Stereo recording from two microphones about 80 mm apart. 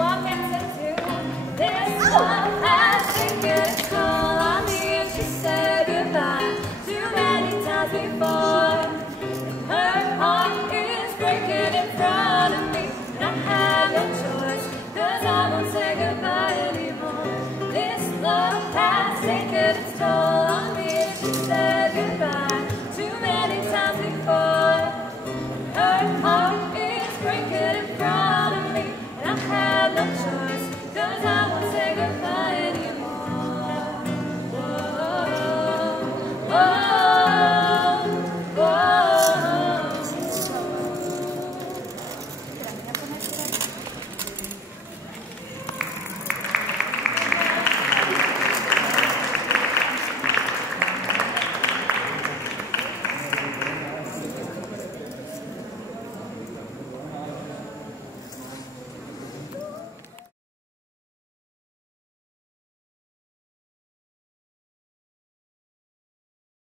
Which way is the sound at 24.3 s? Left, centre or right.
Left.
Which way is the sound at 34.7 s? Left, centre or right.
Centre.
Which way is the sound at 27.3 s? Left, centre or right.
Centre.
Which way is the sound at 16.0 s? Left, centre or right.
Centre.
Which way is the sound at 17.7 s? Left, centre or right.
Centre.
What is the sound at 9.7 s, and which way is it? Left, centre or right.
Music, centre.